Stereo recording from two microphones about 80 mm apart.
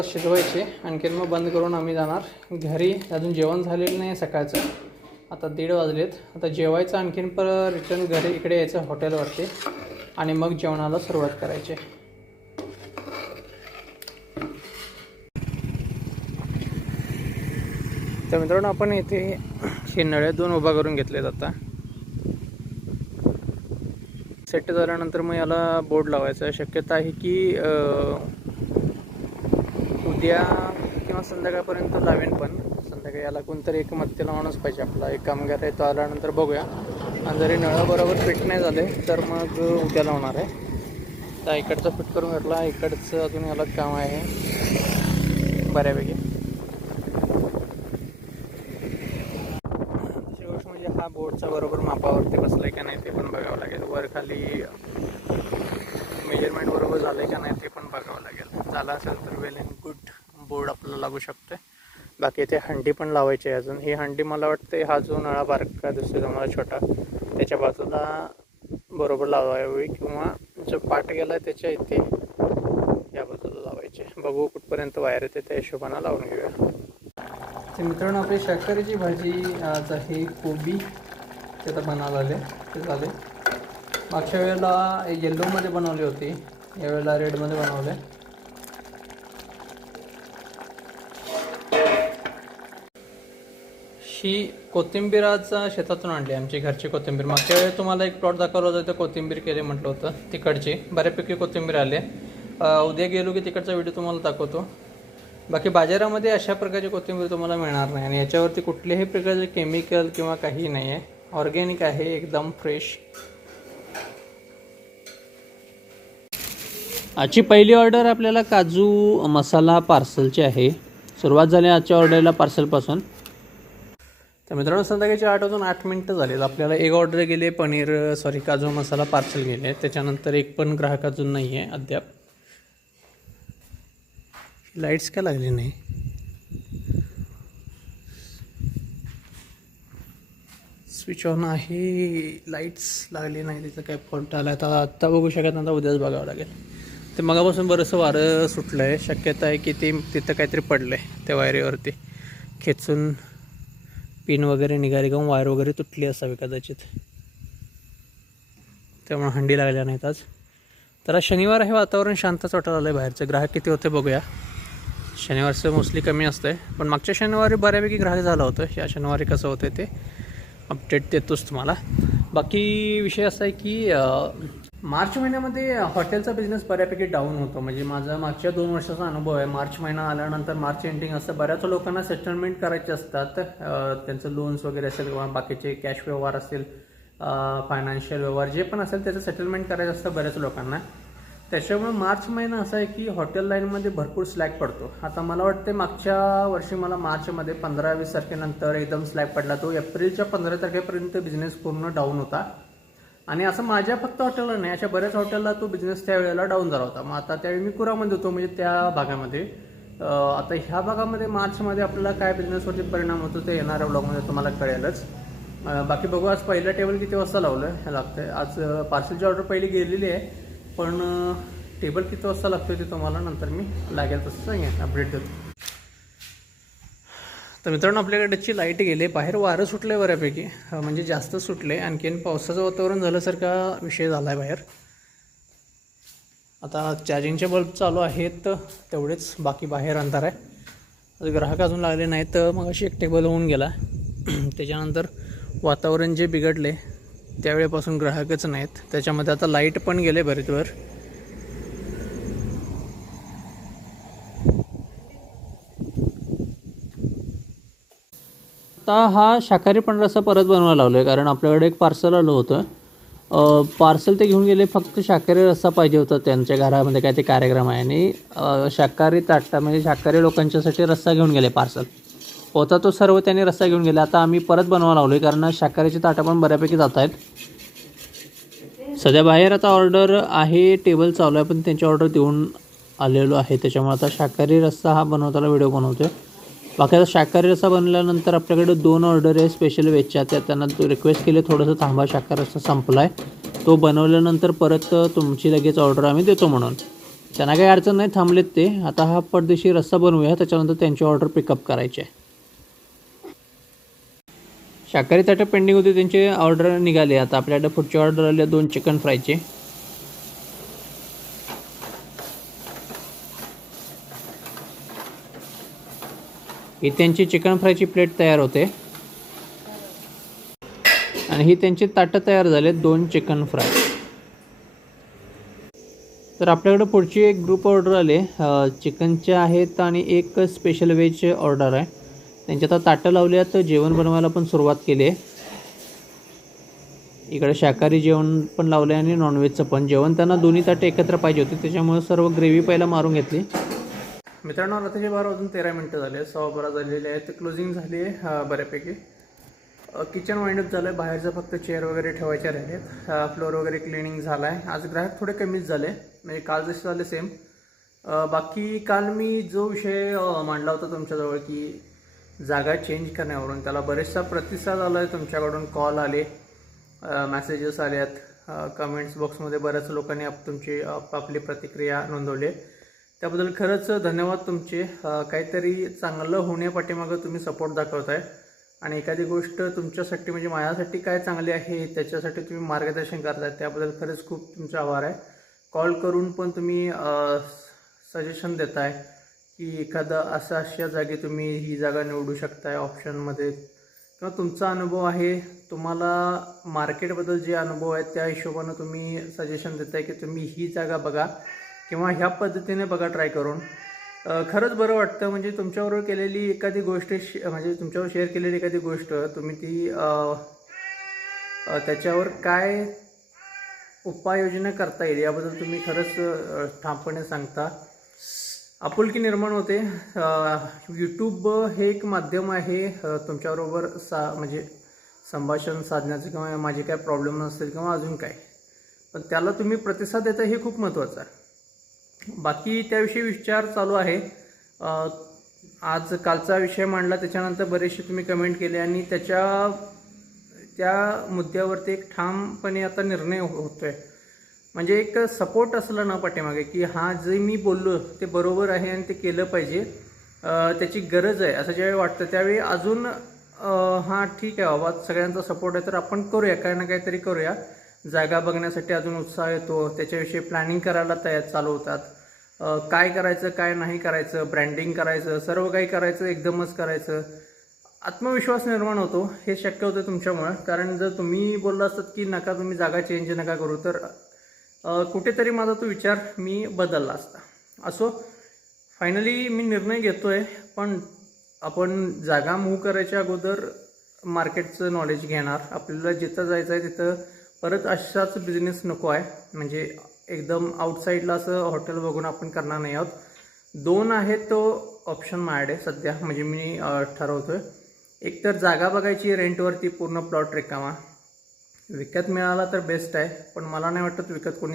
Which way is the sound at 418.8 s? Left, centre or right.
Left.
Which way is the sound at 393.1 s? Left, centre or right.
Centre.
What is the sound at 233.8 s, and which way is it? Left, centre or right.
Speech, left.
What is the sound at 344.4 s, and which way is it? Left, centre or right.
Mantra, left.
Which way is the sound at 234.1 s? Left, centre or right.
Left.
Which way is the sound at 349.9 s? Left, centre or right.
Left.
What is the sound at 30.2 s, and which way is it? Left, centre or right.
Speech, left.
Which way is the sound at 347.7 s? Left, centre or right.
Left.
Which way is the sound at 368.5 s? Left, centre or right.
Left.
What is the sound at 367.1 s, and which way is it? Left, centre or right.
Speech, left.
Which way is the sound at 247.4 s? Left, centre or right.
Left.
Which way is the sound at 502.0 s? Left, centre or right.
Left.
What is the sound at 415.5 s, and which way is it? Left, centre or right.
Music, left.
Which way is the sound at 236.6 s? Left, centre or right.
Centre.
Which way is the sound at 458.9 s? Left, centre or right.
Left.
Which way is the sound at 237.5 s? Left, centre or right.
Centre.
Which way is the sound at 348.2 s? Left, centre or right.
Left.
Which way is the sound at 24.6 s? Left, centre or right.
Centre.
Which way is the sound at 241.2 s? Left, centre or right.
Left.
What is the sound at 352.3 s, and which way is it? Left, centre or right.
Mantra, left.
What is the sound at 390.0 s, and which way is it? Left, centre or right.
A man's voice, left.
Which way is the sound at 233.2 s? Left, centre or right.
Left.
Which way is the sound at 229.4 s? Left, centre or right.
Left.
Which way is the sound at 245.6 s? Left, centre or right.
Left.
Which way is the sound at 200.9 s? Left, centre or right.
Left.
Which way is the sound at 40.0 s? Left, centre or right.
Centre.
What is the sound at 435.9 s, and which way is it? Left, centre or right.
Speech, left.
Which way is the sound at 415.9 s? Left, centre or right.
Left.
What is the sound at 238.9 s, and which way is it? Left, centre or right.
Speech, left.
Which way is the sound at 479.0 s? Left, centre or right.
Left.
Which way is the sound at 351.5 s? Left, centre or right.
Left.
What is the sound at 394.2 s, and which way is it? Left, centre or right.
A man's voice, left.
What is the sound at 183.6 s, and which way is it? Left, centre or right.
Speech, left.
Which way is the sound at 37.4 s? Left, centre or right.
Left.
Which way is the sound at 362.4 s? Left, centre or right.
Left.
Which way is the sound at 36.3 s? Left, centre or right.
Left.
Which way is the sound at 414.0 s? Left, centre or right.
Left.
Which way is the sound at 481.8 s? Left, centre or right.
Left.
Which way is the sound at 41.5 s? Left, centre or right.
Centre.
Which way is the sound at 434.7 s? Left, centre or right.
Left.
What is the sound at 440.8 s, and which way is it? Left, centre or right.
Speech, left.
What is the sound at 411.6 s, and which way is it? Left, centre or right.
A man's voice, left.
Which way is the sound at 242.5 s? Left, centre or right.
Left.